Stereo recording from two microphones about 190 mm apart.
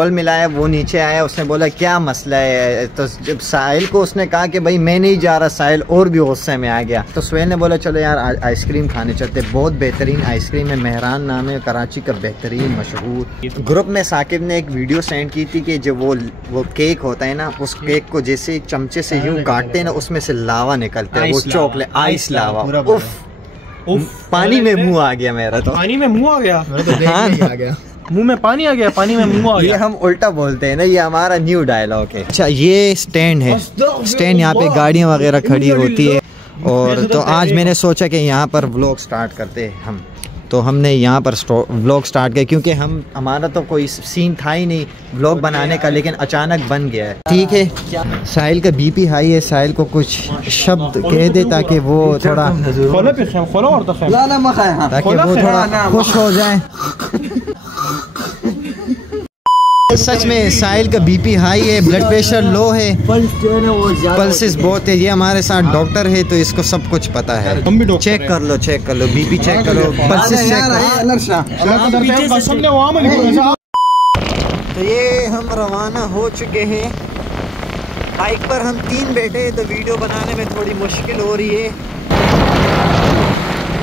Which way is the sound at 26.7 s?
Centre (ahead or behind).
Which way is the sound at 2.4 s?
15° right (ahead or behind).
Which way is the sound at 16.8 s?
Centre (ahead or behind).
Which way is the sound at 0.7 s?
15° right (ahead or behind).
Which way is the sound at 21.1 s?
55° right (ahead or behind).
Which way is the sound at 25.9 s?
35° left (ahead or behind).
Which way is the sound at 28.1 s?
10° right (ahead or behind).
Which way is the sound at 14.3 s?
5° right (ahead or behind).